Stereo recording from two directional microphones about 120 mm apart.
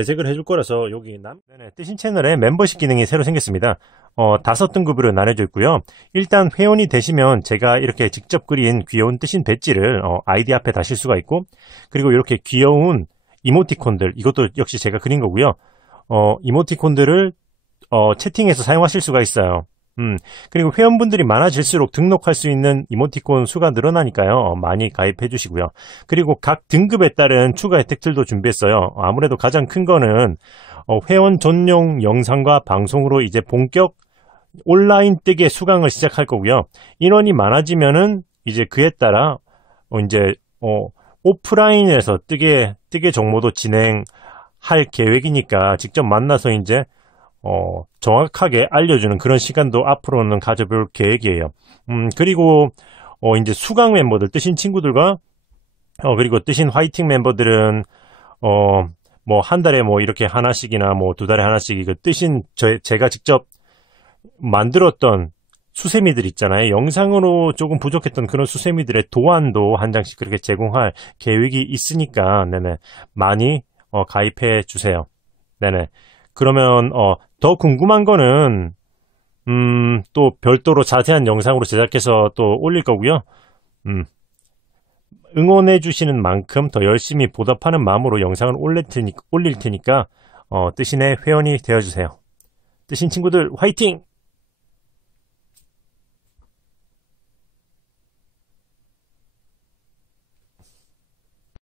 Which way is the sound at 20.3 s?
40° right (ahead or behind).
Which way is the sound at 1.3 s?
30° right (ahead or behind).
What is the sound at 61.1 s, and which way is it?
Speech, 45° right (ahead or behind).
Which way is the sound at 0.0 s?
45° right (ahead or behind).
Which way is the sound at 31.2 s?
65° right (ahead or behind).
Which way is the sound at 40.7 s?
45° right (ahead or behind).